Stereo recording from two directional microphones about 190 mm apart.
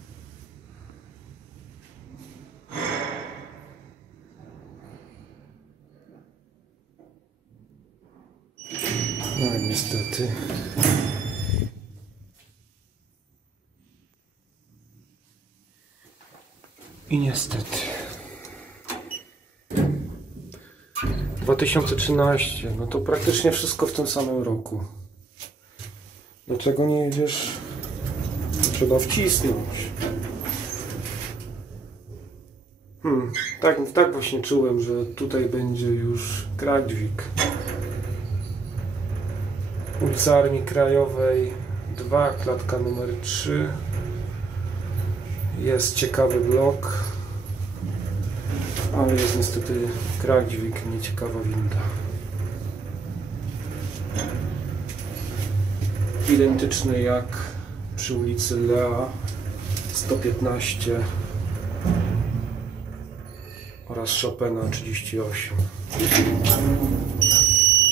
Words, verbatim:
No niestety. I niestety. dwa tysiące trzynaście, no to praktycznie wszystko w tym samym roku. Dlaczego nie wiesz? Trzeba wcisnąć. Hmm, tak, tak właśnie czułem, że tutaj będzie już Kradwik. Ulica Armii Krajowej dwa, klatka numer trzy. Jest ciekawy blok, ale jest niestety Kradwik, nieciekawa winda. Identyczny jak przy ulicy Lea sto piętnaście oraz Chopina trzydzieści osiem.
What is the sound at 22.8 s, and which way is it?
Speech, 10° left (ahead or behind).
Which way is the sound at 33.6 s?
15° left (ahead or behind).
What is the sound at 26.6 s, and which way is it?
Speech, 25° left (ahead or behind).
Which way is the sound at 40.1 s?
10° left (ahead or behind).